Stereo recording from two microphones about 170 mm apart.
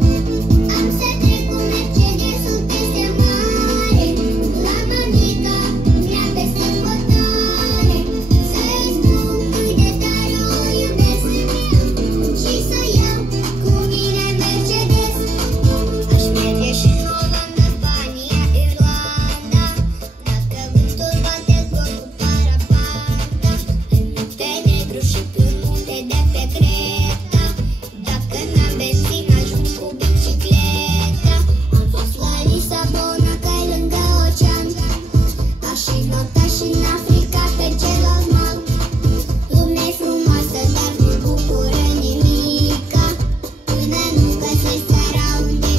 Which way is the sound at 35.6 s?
35° right (ahead or behind).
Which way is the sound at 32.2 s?
40° right (ahead or behind).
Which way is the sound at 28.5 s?
35° right (ahead or behind).